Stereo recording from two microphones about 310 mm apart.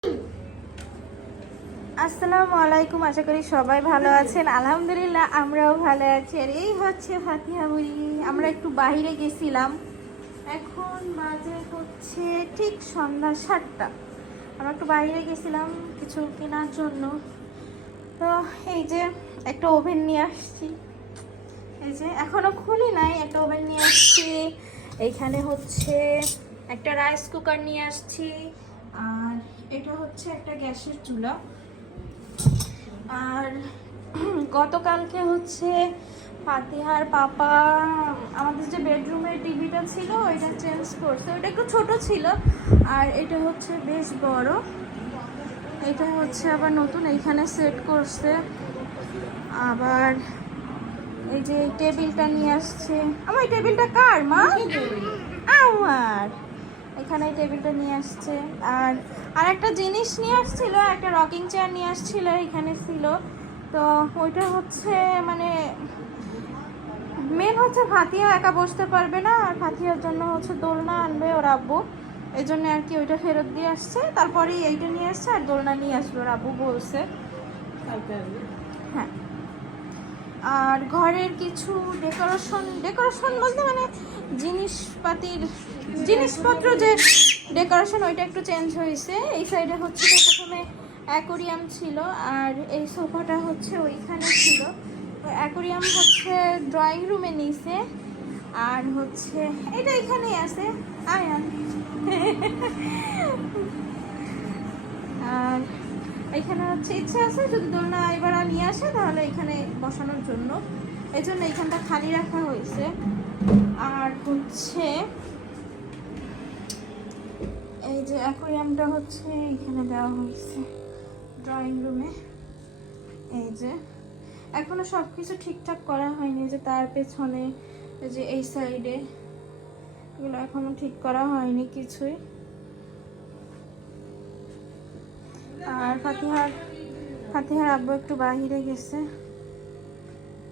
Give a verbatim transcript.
আসসালামু আলাইকুম, আশা করি সবাই ভালো আছেন। আলহামদুলিল্লাহ আমরাও ভালো আছি। আর এই হচ্ছে ফাতিহা বুড়ি। আমরা একটু বাইরে গেছিলাম, এখন বাজে হচ্ছে ঠিক সন্ধ্যা সাতটা। আমরা একটু বাইরে গেছিলাম কিছু কেনার জন্য। তো এই যে একটা ওভেন নিয়ে আসছি, এই যে এখনো খুলি নাই, একটা ওভেন নিয়ে আসছি। এইখানে হচ্ছে একটা রাইস কুকার নিয়ে আসছি, আর এটা হচ্ছে একটা গ্যাসের চুলা। আর গতকালকে হচ্ছে ফাতিহার পাপা আমাদের যে বেডরুমের টিভিটা ছিল ওইটা চেঞ্জ করছে, ওইটা একটু ছোট ছিল, আর এটা হচ্ছে বেশ বড়। এটা হচ্ছে আবার নতুন এইখানে সেট করছে। আবার এই যে এই টেবিলটা নিয়ে আসছে। আমার এই টেবিলটা কার মা? আমার। এখানে এই টেবিলটা নিয়ে আসছে। আর আর একটা জিনিস নিয়ে আসছিল, একটা রকিং চেয়ার নিয়ে আসছিল, এখানে ছিল। তো ওইটা হচ্ছে মানে মেন হচ্ছে ফাতিহা একা বসতে পারবে না, আর ফাতিহার জন্য হচ্ছে দোলনা আনবে ওর আব্বু, এই জন্য আর কি ওইটা ফেরত দিয়ে আসছে। তারপরে এইটা নিয়ে আসছে আর দোলনা নিয়ে আসবে ওর আব্বু বলছে। হ্যাঁ, আর ঘরের কিছু ডেকোরেশন ডেকোরেশন বলতে মানে জিনিসপাতির জিনিসপত্র যে ডেকোরেশন ওইটা একটু চেঞ্জ হয়েছে। এই সাইডে হচ্ছে তো প্রথমে অ্যাকোরিয়াম ছিল, আর এই সোফাটা হচ্ছে ওইখানে ছিল। অ্যাকোরিয়াম হচ্ছে ড্রয়িং রুমে নিয়েছে, আর হচ্ছে এটা এখানেই আছে আয়ান। আর এখানে হচ্ছে ইচ্ছা আছে যদি দোলনা এবার নিয়ে আসে তাহলে এখানে বসানোর জন্য, এই জন্য এইখানটা খালি রাখা হয়েছে। আর হচ্ছে এই যে অ্যাকোরিয়ামটা হচ্ছে এখানে দেওয়া হয়েছে ড্রয়িং রুমে। এই যে এখনো সব কিছু ঠিকঠাক করা হয়নি, যে তার পেছনে যে এই সাইডে এগুলো এখনো ঠিক করা হয়নি কিছুই। আর ফাতিহার ফাতিহার আব্বু একটু বাহিরে গেছে।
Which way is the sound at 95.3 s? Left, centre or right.
Centre.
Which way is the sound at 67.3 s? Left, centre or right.
Centre.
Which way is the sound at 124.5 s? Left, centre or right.
Centre.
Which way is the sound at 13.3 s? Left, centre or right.
Centre.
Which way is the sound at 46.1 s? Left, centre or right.
Centre.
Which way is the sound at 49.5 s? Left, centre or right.
Centre.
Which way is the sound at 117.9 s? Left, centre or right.
Centre.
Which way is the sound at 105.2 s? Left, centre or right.
Centre.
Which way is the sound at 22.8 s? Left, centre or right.
Centre.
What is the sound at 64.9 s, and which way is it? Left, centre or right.
A woman's voice, centre.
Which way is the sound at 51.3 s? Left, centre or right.
Centre.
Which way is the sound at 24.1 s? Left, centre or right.
Centre.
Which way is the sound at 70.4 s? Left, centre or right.
Centre.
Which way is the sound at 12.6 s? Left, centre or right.
Right.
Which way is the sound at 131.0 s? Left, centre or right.
Centre.